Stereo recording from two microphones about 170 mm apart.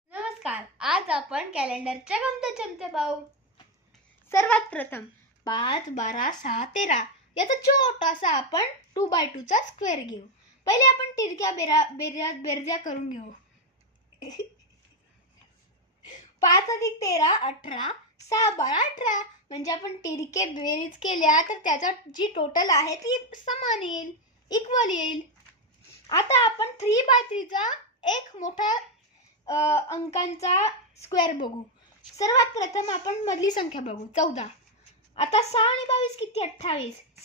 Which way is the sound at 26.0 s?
20° left (ahead or behind).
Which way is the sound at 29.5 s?
15° left (ahead or behind).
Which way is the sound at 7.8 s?
30° left (ahead or behind).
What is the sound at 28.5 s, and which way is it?
A child's voice, 25° left (ahead or behind).